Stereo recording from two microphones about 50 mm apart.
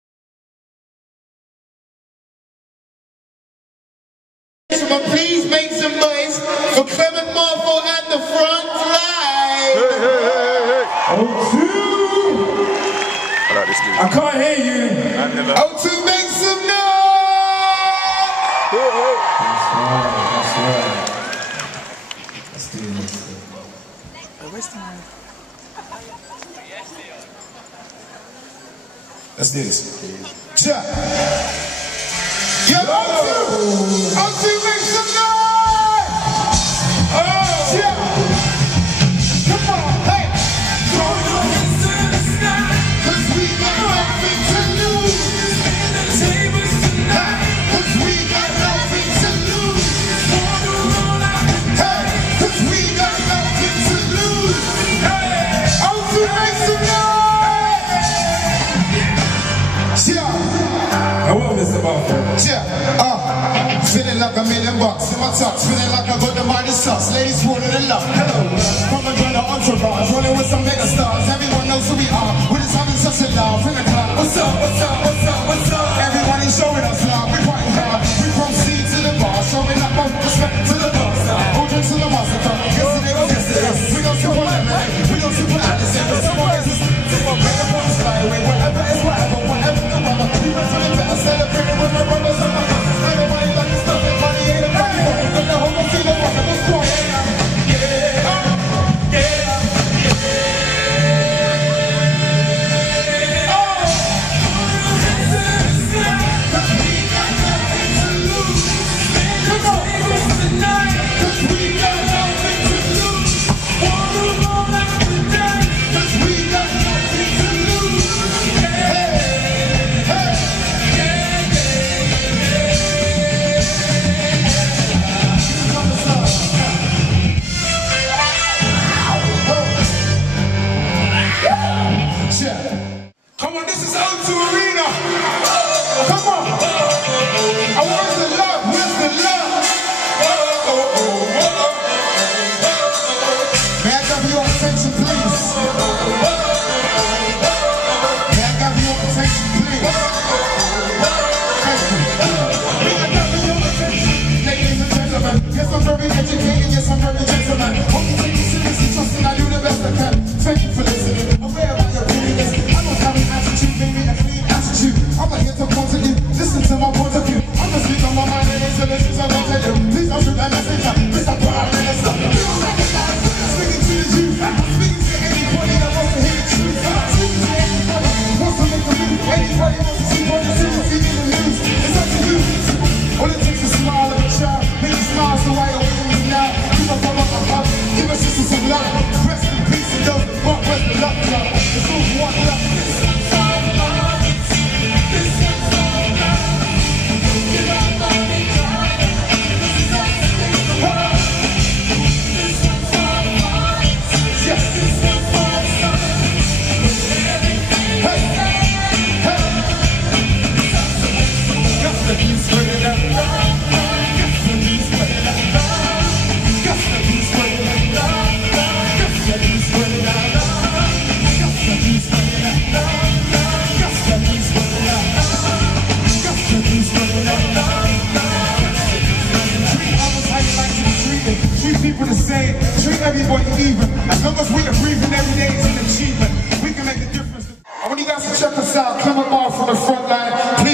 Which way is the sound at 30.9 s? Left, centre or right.
Centre.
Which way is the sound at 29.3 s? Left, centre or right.
Right.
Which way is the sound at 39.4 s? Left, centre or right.
Right.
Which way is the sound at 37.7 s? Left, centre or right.
Right.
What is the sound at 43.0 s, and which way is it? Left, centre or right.
Music, right.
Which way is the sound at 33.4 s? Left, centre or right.
Centre.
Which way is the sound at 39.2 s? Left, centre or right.
Centre.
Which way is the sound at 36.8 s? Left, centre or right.
Right.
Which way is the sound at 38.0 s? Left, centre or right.
Centre.